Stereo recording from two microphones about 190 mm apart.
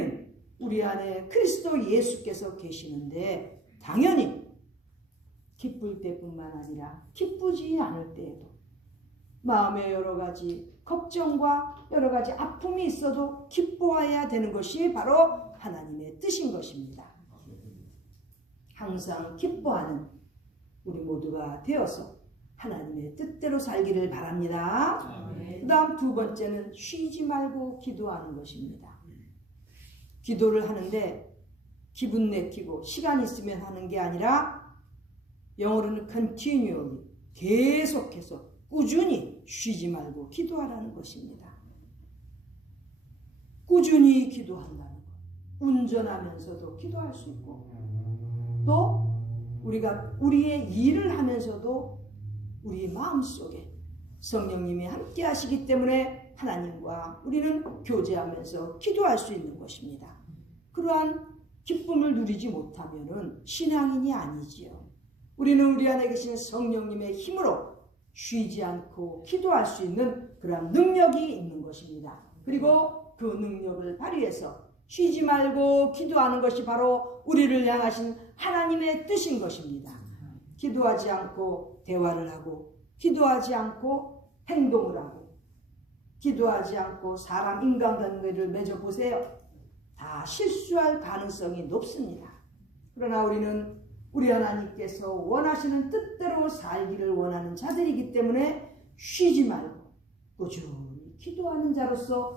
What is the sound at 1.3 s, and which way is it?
A woman's voice, 35° left (ahead or behind).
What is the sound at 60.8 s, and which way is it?
Speech, 35° left (ahead or behind).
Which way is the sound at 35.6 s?
35° left (ahead or behind).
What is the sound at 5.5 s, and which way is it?
A woman's voice, 35° left (ahead or behind).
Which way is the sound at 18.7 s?
40° left (ahead or behind).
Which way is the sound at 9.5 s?
35° left (ahead or behind).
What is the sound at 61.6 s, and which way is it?
A woman's voice, 35° left (ahead or behind).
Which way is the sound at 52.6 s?
40° left (ahead or behind).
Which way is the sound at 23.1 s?
40° left (ahead or behind).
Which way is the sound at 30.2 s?
35° left (ahead or behind).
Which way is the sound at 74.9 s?
35° left (ahead or behind).